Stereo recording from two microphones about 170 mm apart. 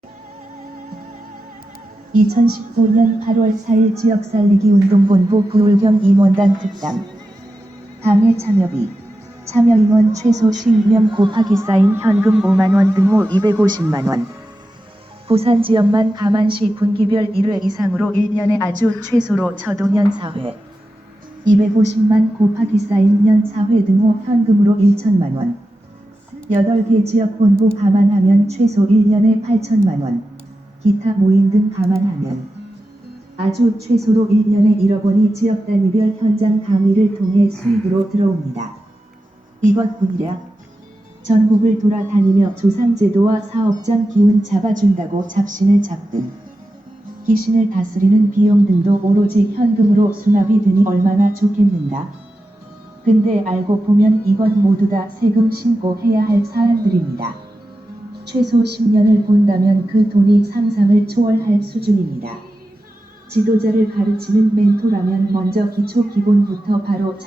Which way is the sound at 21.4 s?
40° right (ahead or behind).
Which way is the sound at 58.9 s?
65° right (ahead or behind).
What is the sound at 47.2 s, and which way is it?
A woman's voice, 50° right (ahead or behind).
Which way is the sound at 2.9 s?
50° right (ahead or behind).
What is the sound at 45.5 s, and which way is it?
A woman's voice, 50° right (ahead or behind).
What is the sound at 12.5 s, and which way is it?
A woman's voice, 20° right (ahead or behind).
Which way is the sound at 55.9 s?
65° right (ahead or behind).